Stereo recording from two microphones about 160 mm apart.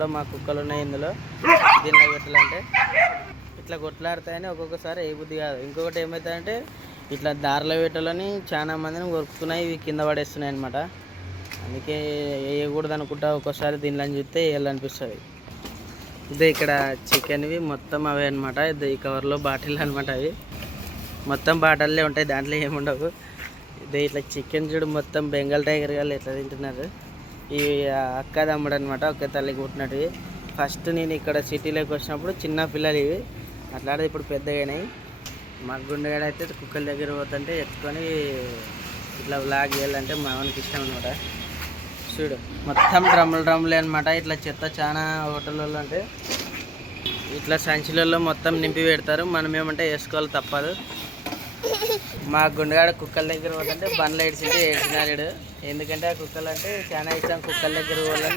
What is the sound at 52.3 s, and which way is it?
A child's voice, 15° right (ahead or behind).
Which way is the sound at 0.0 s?
15° right (ahead or behind).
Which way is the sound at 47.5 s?
5° right (ahead or behind).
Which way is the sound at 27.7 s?
5° right (ahead or behind).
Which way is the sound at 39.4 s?
5° right (ahead or behind).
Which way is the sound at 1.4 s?
10° left (ahead or behind).